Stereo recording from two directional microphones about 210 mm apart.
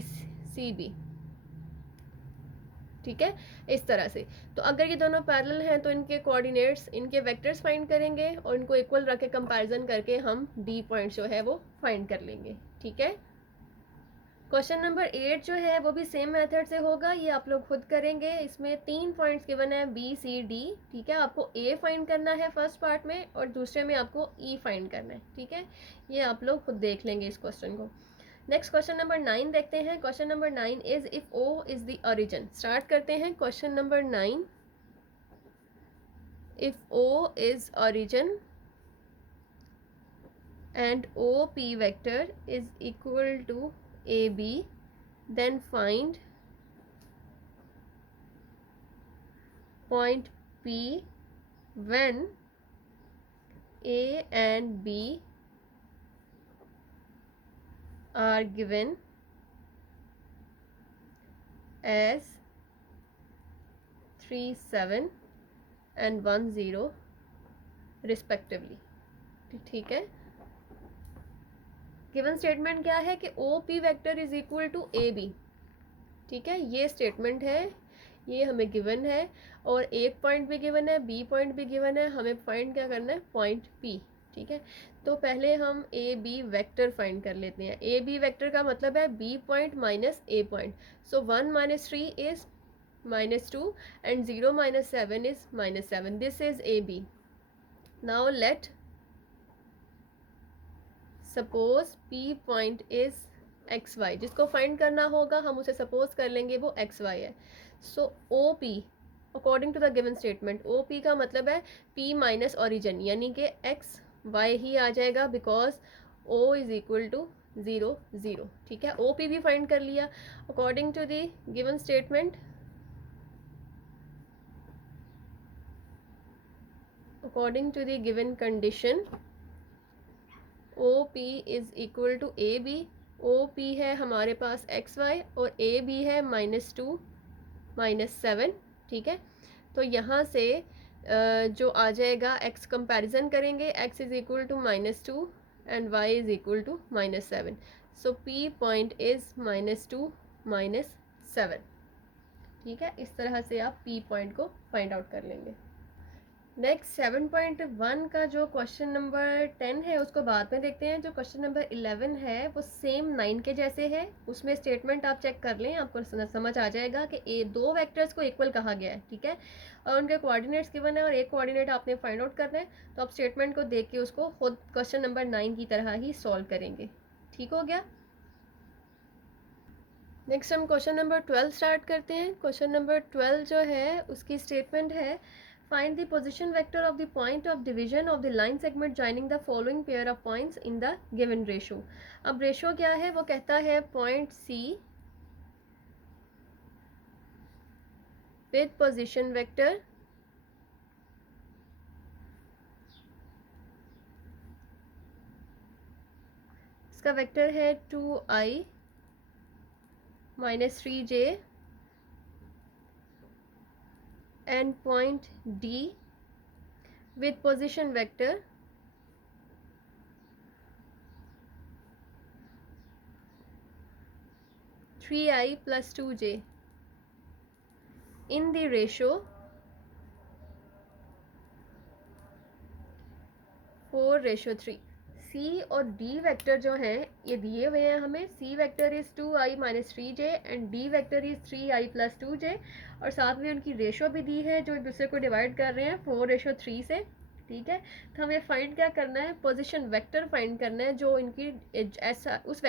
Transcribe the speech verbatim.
C B, ठीक है, इस तरह से। तो अगर ये दोनों पैरेलल हैं तो इनके कोऑर्डिनेट्स, इनके वेक्टर्स फाइंड करेंगे और इनको इक्वल रख के कंपैरिजन करके हम डी पॉइंट जो है वो फाइंड कर लेंगे, ठीक है। क्वेश्चन नंबर एट जो है वो भी सेम मेथड से होगा, ये आप लोग खुद करेंगे। इसमें तीन पॉइंट्स गिवन है बी सी डी, ठीक है। आपको ए फाइंड करना है फर्स्ट पार्ट में और दूसरे में आपको ई फाइंड करना है, ठीक है। ये आप लोग खुद देख लेंगे इस क्वेश्चन को। नेक्स्ट क्वेश्चन नंबर नाइन देखते हैं। Question number nine is if O is the origin. Start करते हैं question number nine. If O is origin and O P vector is equal to A B, then find point P when A and B are given as three seven and one zero respectively, ठीक है। Given statement क्या है कि O P vector is equal to A B, ठीक है। ये statement है, ये हमें गिवन है और एक पॉइंट भी गिवन है, बी पॉइंट भी गिवन है। हमें फाइंड क्या करना है, पॉइंट पी, ठीक है। तो पहले हम ए बी वेक्टर फाइंड कर लेते हैं। ए बी वेक्टर का मतलब है B point minus A point. So one minus three is minus two and zero minus seven is minus seven. This is A B. Now let suppose P point is x Y. जिसको find करना होगा हम उसे suppose कर लेंगे वो x Y है। सो O P according to the given statement, O P का मतलब है पी माइनस ऑरिजिन, यानी कि एक्स वाई ही आ जाएगा because O is equal to zero zero, ठीक है। ओ पी भी फाइंड कर लिया according to the given statement. According to the given condition O P is equal to A B. O P है हमारे पास x Y और A B है minus two minus seven, ठीक है। तो यहाँ से जो आ जाएगा एक्स कंपैरिजन करेंगे, x is equal to minus two and Y is equal to minus seven. So P point is minus two minus seven, ठीक है। इस तरह से आप पी पॉइंट को फाइंड आउट कर लेंगे। नेक्स्ट सेवन पॉइंट वन का जो क्वेश्चन नंबर टेन है उसको बाद में देखते हैं। जो क्वेश्चन नंबर इलेवन है वो सेम नाइन के जैसे है। उसमें स्टेटमेंट आप चेक कर लें, आपको समझ आ जाएगा कि ए दो वेक्टर्स को इक्वल कहा गया है, ठीक है, और उनके कोऑर्डिनेट्स गिवन है और एक कोऑर्डिनेट आपने फाइंड आउट करना है। तो आप स्टेटमेंट को देख के उसको खुद क्वेश्चन नंबर नाइन की तरह ही सॉल्व करेंगे, ठीक हो गया। नेक्स्ट हम क्वेश्चन नंबर ट्वेल्व स्टार्ट करते हैं। क्वेश्चन नंबर ट्वेल्व जो है उसकी स्टेटमेंट है find the position vector of the point of division of the line segment joining the following pair of points in the given ratio। अब ratio क्या है, वो कहता है point C with position vector इसका वेक्टर है to I minus three J and point D with position vector three I plus to J in the ratio four ratio three. C और D vector जो हैं ये दिए हुए हैं हमें। C vector is to I minus three J and D vector is three I plus two जे और साथ में उनकी रेशो भी दी है जो एक दूसरे को डिवाइड कर रहे हैं फोर रेशो थ्री से, ठीक है। तो हमें फाइंड क्या करना है, पोजीशन वेक्टर फाइंड करना है जो इनकी ऐसा उस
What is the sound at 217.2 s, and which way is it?
A woman's voice, 55° right (ahead or behind).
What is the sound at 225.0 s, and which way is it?
A woman's voice, 55° right (ahead or behind).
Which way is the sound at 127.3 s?
50° right (ahead or behind).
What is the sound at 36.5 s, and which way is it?
A woman's voice, 50° right (ahead or behind).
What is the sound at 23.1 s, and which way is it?
A woman's voice, 50° right (ahead or behind).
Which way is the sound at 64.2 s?
55° right (ahead or behind).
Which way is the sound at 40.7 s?
55° right (ahead or behind).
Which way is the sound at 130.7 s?
55° right (ahead or behind).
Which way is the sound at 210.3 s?
55° right (ahead or behind).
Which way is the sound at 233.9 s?
55° right (ahead or behind).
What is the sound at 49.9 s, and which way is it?
A woman's voice, 55° right (ahead or behind).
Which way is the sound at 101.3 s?
50° right (ahead or behind).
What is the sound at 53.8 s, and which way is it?
A woman's voice, 55° right (ahead or behind).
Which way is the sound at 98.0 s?
50° right (ahead or behind).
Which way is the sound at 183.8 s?
50° right (ahead or behind).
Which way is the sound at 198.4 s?
55° right (ahead or behind).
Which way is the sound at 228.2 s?
55° right (ahead or behind).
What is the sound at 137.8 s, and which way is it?
A woman's voice, 50° right (ahead or behind).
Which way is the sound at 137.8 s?
55° right (ahead or behind).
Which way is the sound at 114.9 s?
50° right (ahead or behind).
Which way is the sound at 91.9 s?
50° right (ahead or behind).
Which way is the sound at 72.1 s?
50° right (ahead or behind).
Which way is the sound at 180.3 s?
50° right (ahead or behind).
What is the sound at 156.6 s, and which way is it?
A woman's voice, 50° right (ahead or behind).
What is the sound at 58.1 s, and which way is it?
A woman's voice, 55° right (ahead or behind).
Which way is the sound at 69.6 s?
55° right (ahead or behind).